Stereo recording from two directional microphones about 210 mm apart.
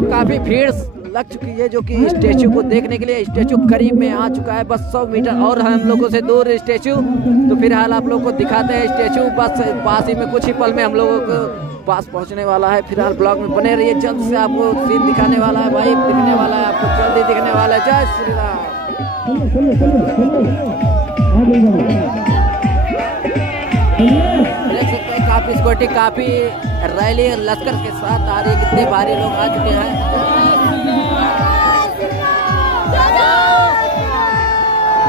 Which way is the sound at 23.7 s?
Centre (ahead or behind).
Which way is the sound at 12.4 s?
45° right (ahead or behind).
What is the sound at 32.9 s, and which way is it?
Crowd, 30° left (ahead or behind).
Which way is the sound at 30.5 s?
25° left (ahead or behind).